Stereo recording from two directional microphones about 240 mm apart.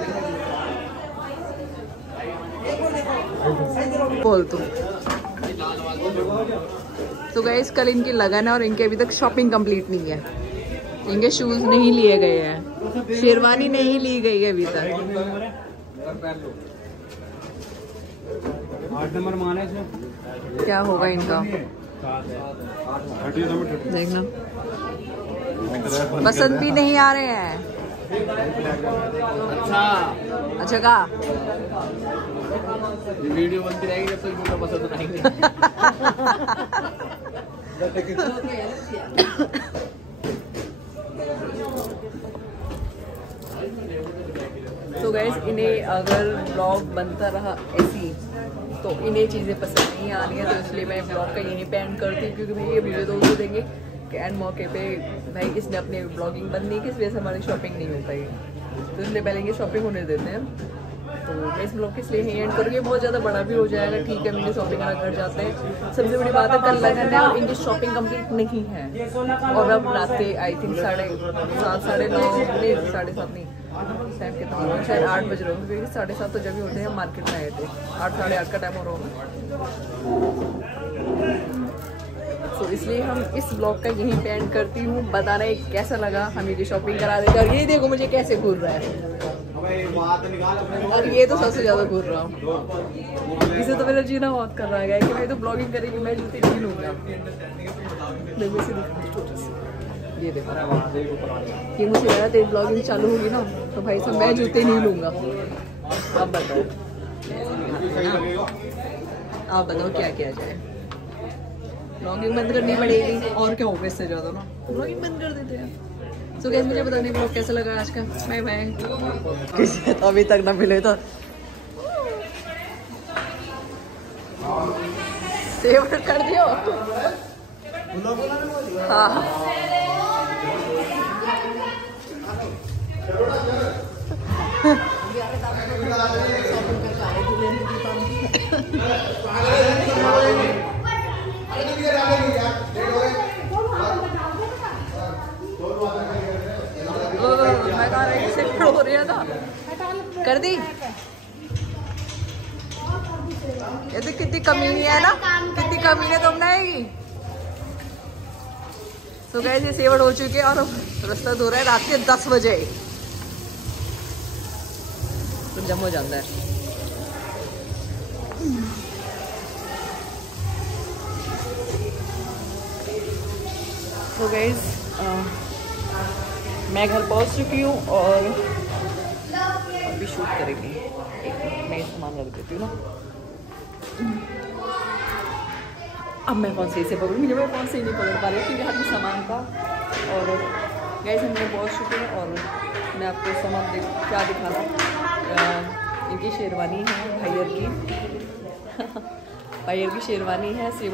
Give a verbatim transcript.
बोल तो तो गाइस कल इनकी लगन है और इनके अभी तक शॉपिंग कंप्लीट नहीं है। इनके शूज नहीं लिए गए हैं, शेरवानी नहीं ली गई है अभी तक। आठ नंबर माने क्या होगा इनका देखना। पसंद भी नहीं आ रहे हैं। अच्छा अच्छा कहा वीडियो बनती रहेगी जब तक मुझे पसंद नहीं। तो गाइस इन्हें अगर ब्लॉग बनता रहा ऐसी तो इन्हें चीज़ें पसंद नहीं आ रही हैं, तो इसलिए मैं ब्लॉग का यहीं पे एंड करती हूँ, क्योंकि भाई ये मुझे दोस्तों देंगे कि एंड मौके पे भाई इसने अपनी ब्लॉगिंग बंद नहीं की, इस वजह से हमारी शॉपिंग नहीं हो पाई, तो इसलिए पहले ये शॉपिंग होने देते हैं। तो मैं इस ब्लॉग के इसलिए यहीं एंड करूँगी, बहुत ज़्यादा बड़ा भी हो जाएगा। ठीक है मेरी शॉपिंग वाला घर जाते हैं। सबसे बड़ी बात है कल लगन है और इनकी शॉपिंग कंप्लीट नहीं है, और अब रात के आई थिंक साढ़े सात साढ़े नौ नहीं साढ़े सात नहीं टाइम कितना होगा, शायद आठ बज रहे होंगे, क्योंकि साढ़े सात तो जब भी होते हैं हम मार्केट में आए थे, आठ साढ़े आठ का टाइम हो रहा होगा। तो इसलिए हम इस ब्लॉग का यहीं पे एंड करती हूँ। बताना है कैसा लगा, हम ये शॉपिंग करा देते। और ये देखो मुझे कैसे घूर रहा है, और ये तो सबसे ज्यादा घूर रहा हूँ। इसे तो मेरा जीना बहुत कर रहा है कि मैं तो ब्लॉगिंग करेगी, मैं जूते नहीं लूँगा। ये देखो ये मुझे लगा तेरी ब्लॉगिंग चालू होगी ना तो भाई साहब मैं जूते नहीं लूँगा। आप बताओ आप बताओ क्या किया जाए। ब्लॉगिंग बंद करनी पड़ेगी और क्या होगा इससे ज़्यादा ना, ब्लॉगिंग बंद कर देते हैं। सो so, गैस मुझे बताने ब्लॉग कैसा लगा आज का। Bye bye. तो अभी तक ना मिले तो सेव कर दियो। हाँ हो रहा था कर दी। ये तो कितनी कमीनी है ना, कितनी कमीनी तुम बनाएगी। तो गाइस ये सेवड़ हो चुकी है और रास्ता धो रहा है रात के दस बजे तो जम हो जाता है। तो गाइस मैं घर पहुंच चुकी हूँ और अभी शूट करेंगे। एक मैं सामान रख देती हूँ ना। अब मैं कौन सही से पकड़ूँ, मुझे मैं कौन सही नहीं पकड़ पा रही क्योंकि हाथ में सामान था। और गाइस हम लोग पहुँच चुके हैं और मैं आपको सामान देख क्या दिखाना। इनकी शेरवानी है भाईयर की भाईयर की शेरवानी है।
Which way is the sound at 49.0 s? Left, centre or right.
Centre.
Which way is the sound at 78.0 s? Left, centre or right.
Centre.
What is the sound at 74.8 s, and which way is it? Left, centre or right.
A woman's voice, centre.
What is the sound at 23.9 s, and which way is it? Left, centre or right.
Speech, left.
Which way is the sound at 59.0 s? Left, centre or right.
Centre.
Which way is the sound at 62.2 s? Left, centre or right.
Centre.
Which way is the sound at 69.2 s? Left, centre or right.
Centre.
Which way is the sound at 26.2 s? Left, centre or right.
Centre.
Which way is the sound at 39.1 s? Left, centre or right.
Centre.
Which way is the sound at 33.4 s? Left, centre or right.
Centre.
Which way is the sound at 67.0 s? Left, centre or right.
Centre.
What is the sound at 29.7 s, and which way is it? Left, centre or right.
A woman's voice, centre.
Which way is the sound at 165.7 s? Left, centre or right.
Left.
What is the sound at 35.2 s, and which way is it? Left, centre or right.
Speech, centre.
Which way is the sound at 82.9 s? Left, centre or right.
Centre.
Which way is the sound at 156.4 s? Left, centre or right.
Centre.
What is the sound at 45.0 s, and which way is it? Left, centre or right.
Speech, centre.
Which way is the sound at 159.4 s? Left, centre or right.
Centre.